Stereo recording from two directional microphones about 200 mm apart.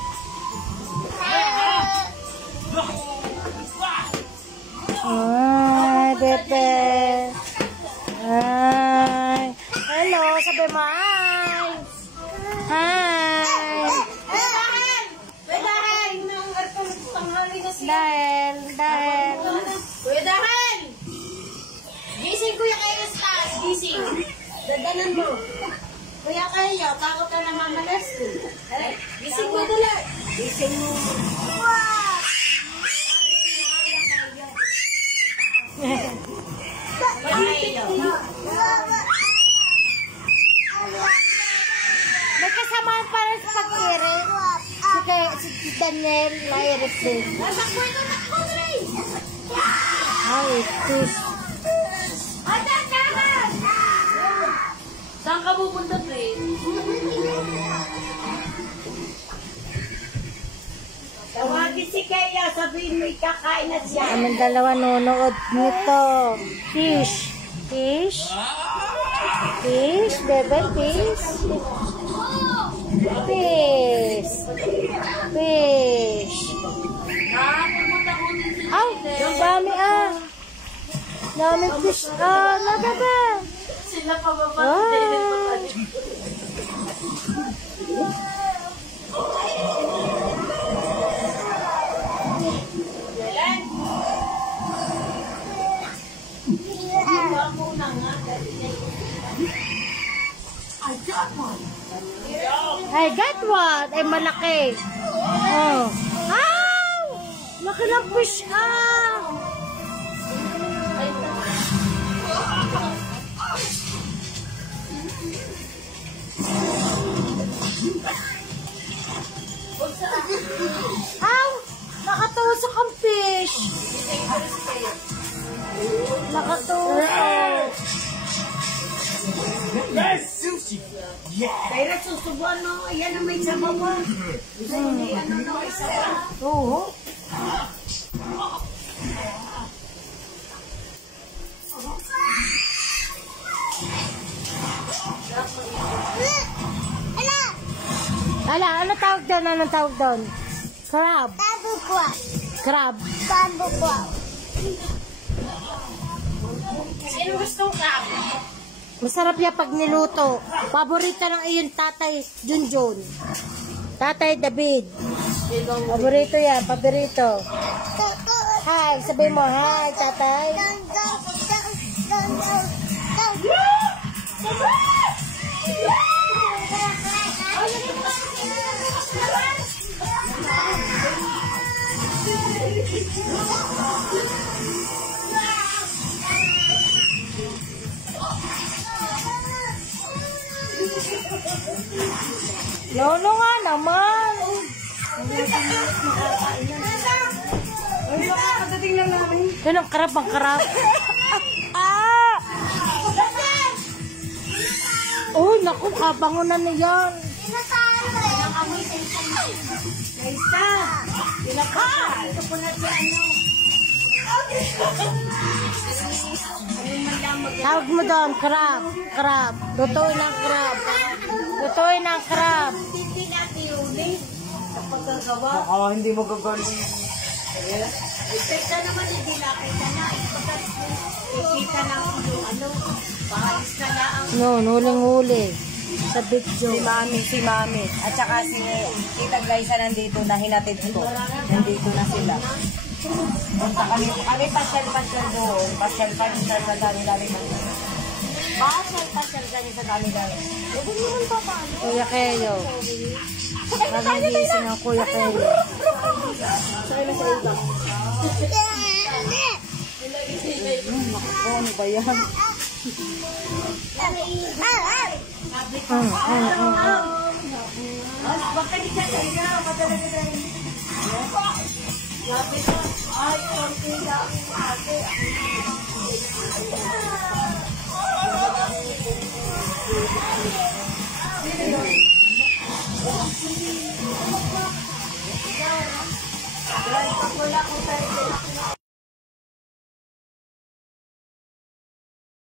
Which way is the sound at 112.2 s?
Centre (ahead or behind).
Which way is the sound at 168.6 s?
15° left (ahead or behind).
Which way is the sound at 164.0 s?
Centre (ahead or behind).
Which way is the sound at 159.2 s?
15° right (ahead or behind).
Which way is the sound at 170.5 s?
40° left (ahead or behind).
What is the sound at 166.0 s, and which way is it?
Speech, 10° left (ahead or behind).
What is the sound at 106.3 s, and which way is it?
Cat, 5° right (ahead or behind).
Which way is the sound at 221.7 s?
10° left (ahead or behind).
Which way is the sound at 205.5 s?
10° right (ahead or behind).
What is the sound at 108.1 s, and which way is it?
Child singing, 10° right (ahead or behind).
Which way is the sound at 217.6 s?
15° right (ahead or behind).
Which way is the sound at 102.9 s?
Centre (ahead or behind).